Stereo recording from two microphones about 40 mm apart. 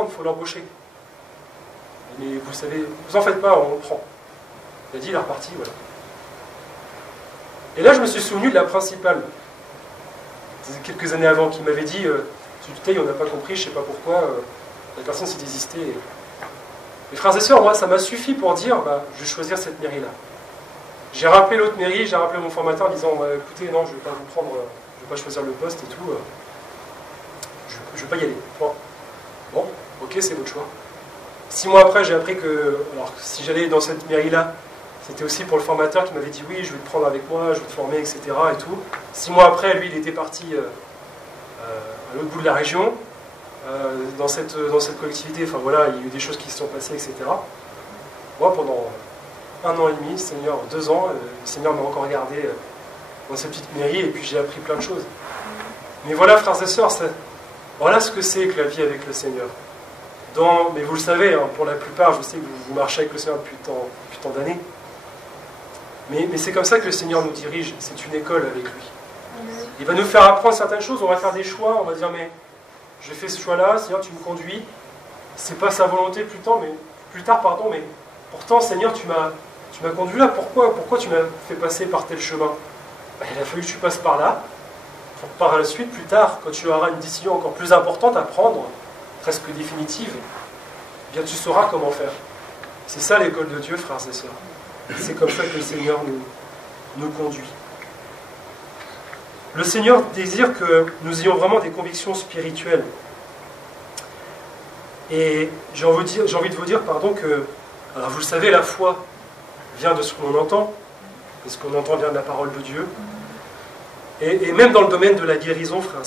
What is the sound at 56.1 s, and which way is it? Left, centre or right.
A man's voice, centre.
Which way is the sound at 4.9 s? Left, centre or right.
Centre.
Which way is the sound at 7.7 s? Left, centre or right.
Centre.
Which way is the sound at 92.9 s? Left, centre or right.
Centre.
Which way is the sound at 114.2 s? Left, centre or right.
Centre.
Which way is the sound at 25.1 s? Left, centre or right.
Centre.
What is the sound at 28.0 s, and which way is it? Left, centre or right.
A man's voice, centre.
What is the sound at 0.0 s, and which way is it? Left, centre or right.
Speech, centre.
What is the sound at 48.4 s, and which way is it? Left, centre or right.
A man's voice, centre.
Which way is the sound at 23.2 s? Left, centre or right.
Centre.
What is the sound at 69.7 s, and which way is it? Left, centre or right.
A man's voice, centre.